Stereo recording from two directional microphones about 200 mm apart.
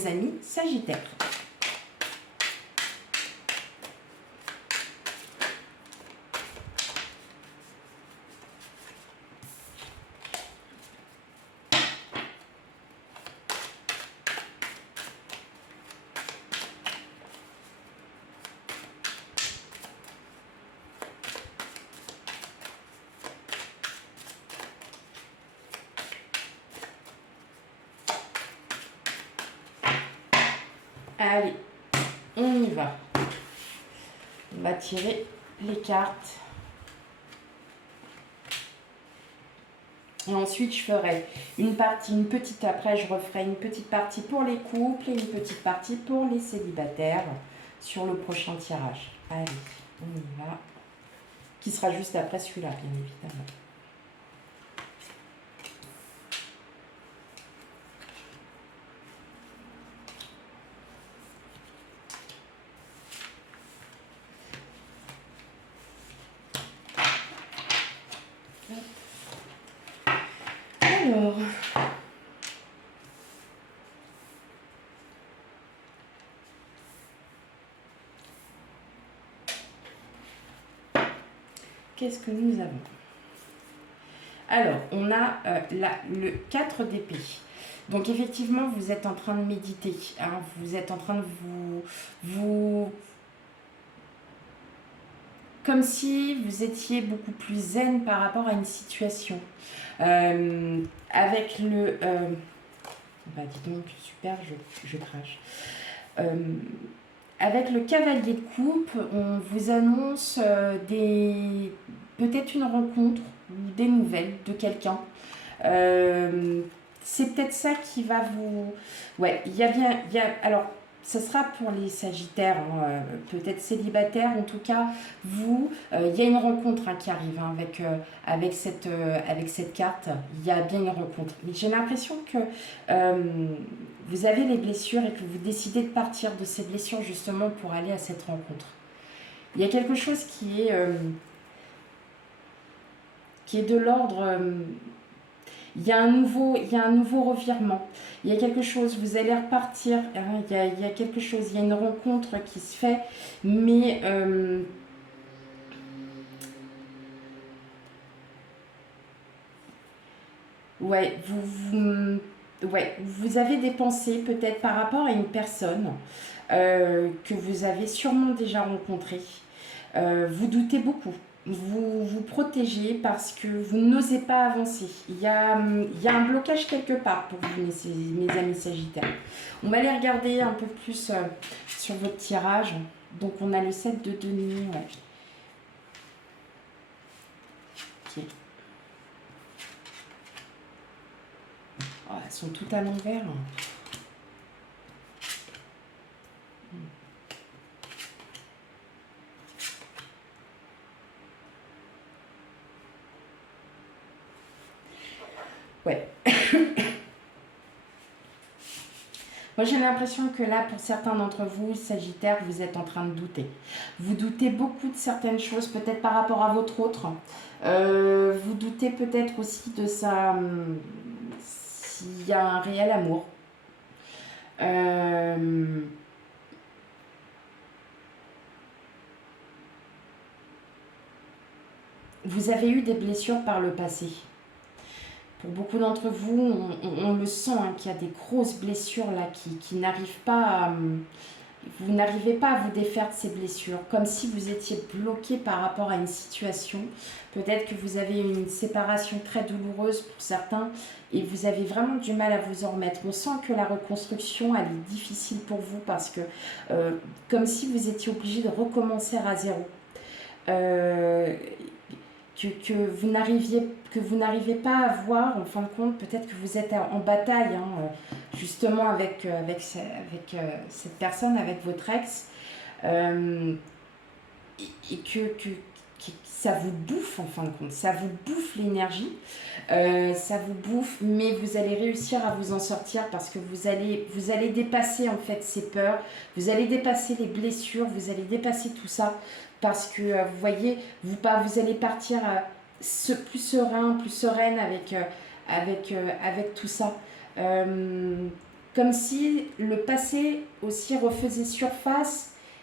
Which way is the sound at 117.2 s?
35° right (ahead or behind).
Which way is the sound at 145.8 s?
35° right (ahead or behind).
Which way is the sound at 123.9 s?
35° right (ahead or behind).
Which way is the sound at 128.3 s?
35° right (ahead or behind).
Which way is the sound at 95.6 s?
40° right (ahead or behind).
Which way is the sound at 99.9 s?
35° right (ahead or behind).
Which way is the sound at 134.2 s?
35° right (ahead or behind).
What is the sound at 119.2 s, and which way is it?
Speech, 35° right (ahead or behind).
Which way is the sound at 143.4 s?
35° right (ahead or behind).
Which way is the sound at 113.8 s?
35° right (ahead or behind).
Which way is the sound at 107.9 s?
40° right (ahead or behind).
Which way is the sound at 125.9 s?
35° right (ahead or behind).